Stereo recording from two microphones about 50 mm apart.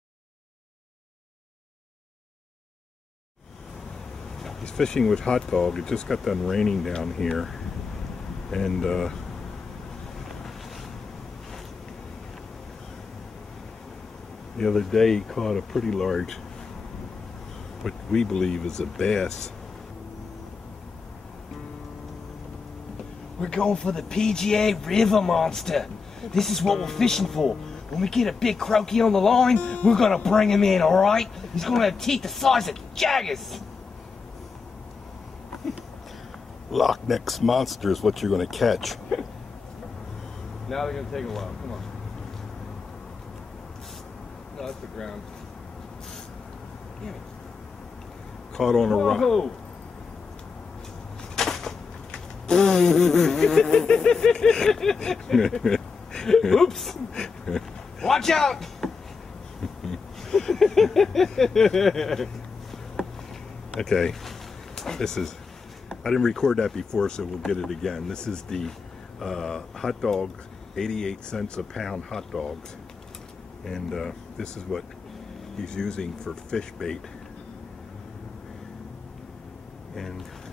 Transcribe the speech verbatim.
He's fishing with Hot Dog. It just got done raining down here, and uh, the other day he caught a pretty large, what we believe is a bass. We're going for the P G A River Monster. This is what we're fishing for. When we get a big croaky on the line, we're gonna bring him in, alright? He's gonna have teeth the size of Jaggers. Loch Ness Monster is what you're gonna catch. Now they're gonna take a while, come on. No, that's the ground. Damn it. Caught on a rock. Oops! Watch out! Okay, this is, I didn't record that before, so we'll get it again. This is the uh, hot dog, eighty-eight cents a pound hot dogs. And uh, this is what he's using for fish bait. And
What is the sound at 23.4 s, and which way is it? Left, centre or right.
A man's voice, centre.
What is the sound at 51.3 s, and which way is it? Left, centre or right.
Speech, centre.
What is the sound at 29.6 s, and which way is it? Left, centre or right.
Speech, left.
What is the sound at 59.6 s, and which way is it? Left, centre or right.
Bee, centre.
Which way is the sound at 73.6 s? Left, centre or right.
Centre.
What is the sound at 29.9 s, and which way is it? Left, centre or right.
A man's voice, centre.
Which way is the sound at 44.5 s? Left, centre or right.
Centre.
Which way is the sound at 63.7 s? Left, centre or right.
Centre.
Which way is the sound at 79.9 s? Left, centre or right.
Centre.